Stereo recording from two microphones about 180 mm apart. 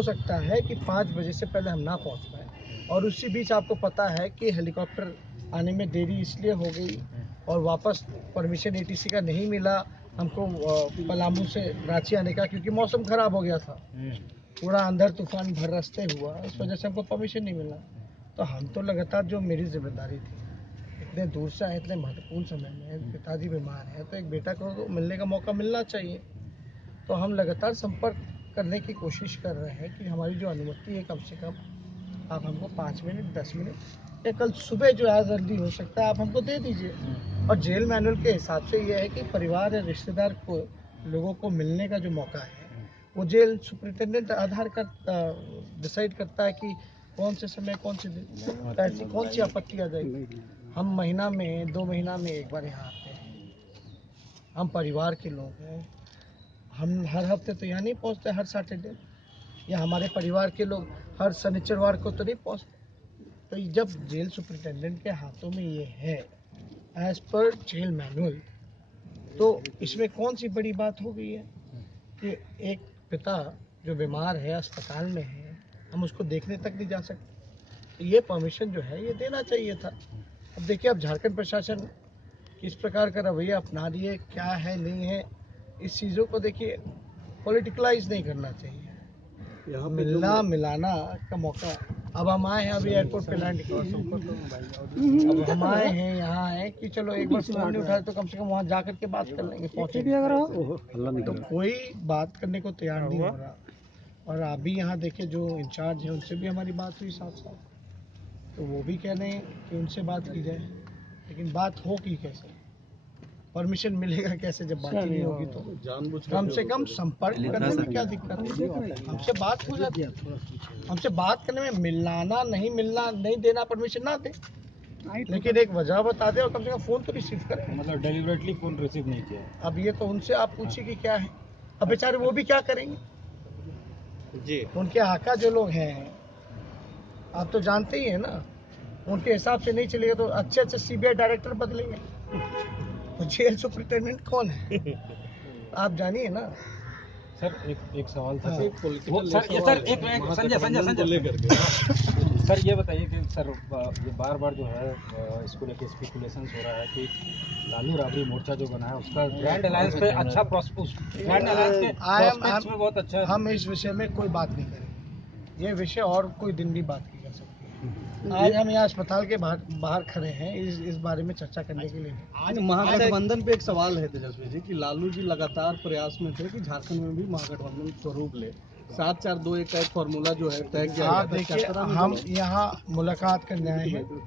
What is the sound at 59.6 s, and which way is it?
A man's voice, 5° left (ahead or behind).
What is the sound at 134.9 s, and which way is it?
A man's voice, 5° left (ahead or behind).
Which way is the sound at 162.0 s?
5° left (ahead or behind).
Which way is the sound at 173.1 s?
25° right (ahead or behind).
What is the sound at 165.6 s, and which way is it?
A man's voice, 5° left (ahead or behind).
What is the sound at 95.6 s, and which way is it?
Speech, 10° left (ahead or behind).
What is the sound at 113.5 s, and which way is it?
Speech, centre (ahead or behind).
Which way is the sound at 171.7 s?
40° right (ahead or behind).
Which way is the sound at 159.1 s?
30° left (ahead or behind).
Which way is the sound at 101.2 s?
5° left (ahead or behind).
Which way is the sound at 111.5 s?
Centre (ahead or behind).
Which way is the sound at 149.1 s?
35° left (ahead or behind).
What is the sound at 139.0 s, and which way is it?
A man's voice, 10° left (ahead or behind).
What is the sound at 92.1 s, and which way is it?
Speech, 10° left (ahead or behind).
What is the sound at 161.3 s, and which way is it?
Speech, 40° left (ahead or behind).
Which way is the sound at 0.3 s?
5° left (ahead or behind).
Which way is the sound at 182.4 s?
5° left (ahead or behind).